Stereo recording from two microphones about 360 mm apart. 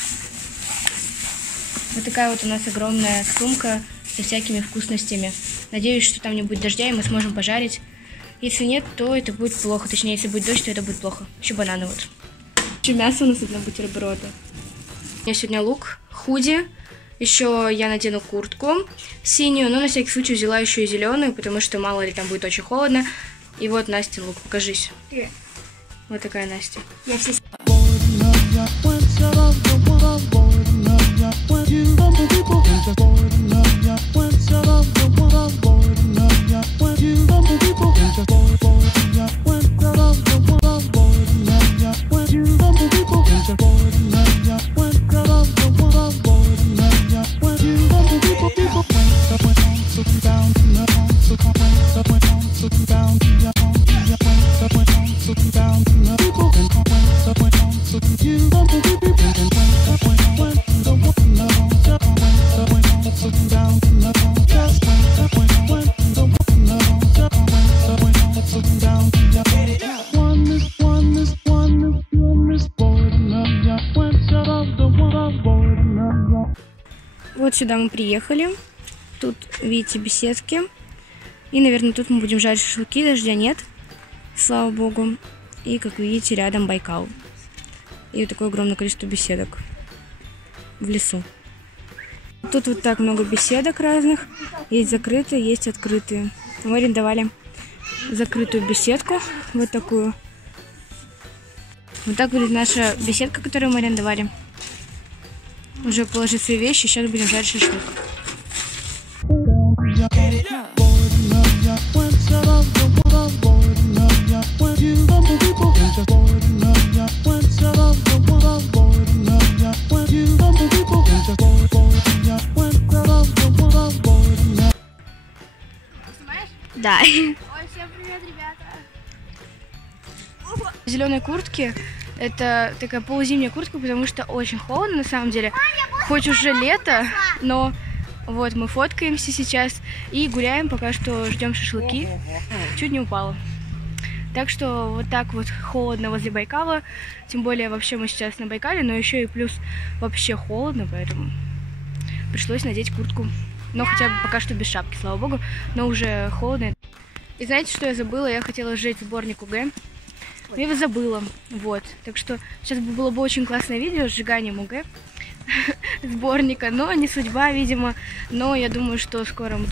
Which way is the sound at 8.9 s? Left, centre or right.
Centre.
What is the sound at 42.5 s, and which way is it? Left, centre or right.
Music, centre.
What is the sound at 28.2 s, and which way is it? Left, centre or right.
Music, centre.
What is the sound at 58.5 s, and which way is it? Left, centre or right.
Music, centre.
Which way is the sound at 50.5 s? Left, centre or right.
Centre.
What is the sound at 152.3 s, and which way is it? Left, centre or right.
Speech, centre.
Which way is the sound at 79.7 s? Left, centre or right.
Centre.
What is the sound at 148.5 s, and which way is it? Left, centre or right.
Speech, centre.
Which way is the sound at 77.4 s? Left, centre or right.
Centre.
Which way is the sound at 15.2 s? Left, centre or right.
Centre.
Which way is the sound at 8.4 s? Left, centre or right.
Left.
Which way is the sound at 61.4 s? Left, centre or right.
Centre.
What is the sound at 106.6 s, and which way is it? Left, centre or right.
Speech, centre.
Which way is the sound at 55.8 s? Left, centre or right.
Centre.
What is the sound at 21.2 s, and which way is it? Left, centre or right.
Speech, centre.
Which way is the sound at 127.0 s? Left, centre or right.
Left.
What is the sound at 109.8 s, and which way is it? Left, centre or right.
Music, centre.